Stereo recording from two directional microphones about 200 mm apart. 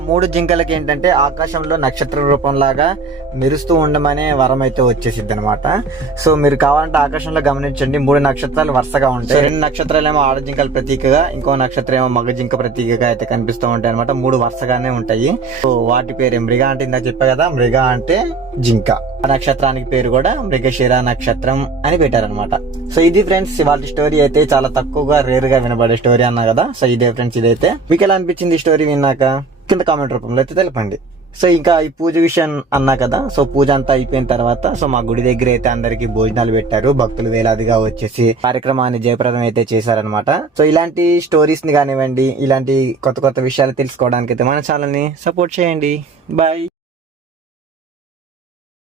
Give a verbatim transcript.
మూడు జింకలకి ఏంటంటే ఆకాశంలో నక్షత్ర రూపంలాగా మెరుస్తూ ఉండమనే వరం అయితే వచ్చేసిద్ది అనమాట. సో మీరు కావాలంటే ఆకాశంలో గమనించండి, మూడు నక్షత్రాలు వరుసగా ఉంటాయి. రెండు నక్షత్రాలు ఏమో ఆడ జింకల ప్రతీకగా, ఇంకో నక్షత్రం ఏమో మగ జింక ప్రతీకగా అయితే కనిపిస్తూ ఉంటాయి అనమాట. మూడు వరుసగానే ఉంటాయి. సో వాటి పేరు మృగ అంటే ఇందాక చెప్పా కదా, మృగ అంటే జింక. ఆ నక్షత్రానికి పేరు కూడా మృగశిర నక్షత్రం అని పెట్టారనమాట. సో ఇది ఫ్రెండ్స్ ఇవాళ స్టోరీ అయితే, చాలా తక్కువగా రేర్ గా వినబడే స్టోరీ అన్నా కదా. సో ఇదే ఫ్రెండ్స్ ఇదైతే. మీకు ఎలా అనిపించింది ఈ స్టోరీ విన్నాక కింద కామెంట్ రూపంలో అయితే తెలపండి. సో ఇంకా ఈ పూజ విషయం అన్నా కదా, సో పూజ అంతా అయిపోయిన తర్వాత సో మా గుడి దగ్గర అయితే అందరికి భోజనాలు పెట్టారు. భక్తులు వేలాదిగా వచ్చేసి కార్యక్రమాన్ని జయప్రదం అయితే చేశారనమాట. సో ఇలాంటి స్టోరీస్ ని కానివ్వండి, ఇలాంటి కొత్త కొత్త విషయాలు తెలుసుకోవడానికి అయితే మన ఛానల్ ని సపోర్ట్ చేయండి. బాయ్.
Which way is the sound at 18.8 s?
30° right (ahead or behind).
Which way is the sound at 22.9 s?
15° right (ahead or behind).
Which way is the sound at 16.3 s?
45° right (ahead or behind).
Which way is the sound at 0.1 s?
30° right (ahead or behind).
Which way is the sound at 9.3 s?
30° right (ahead or behind).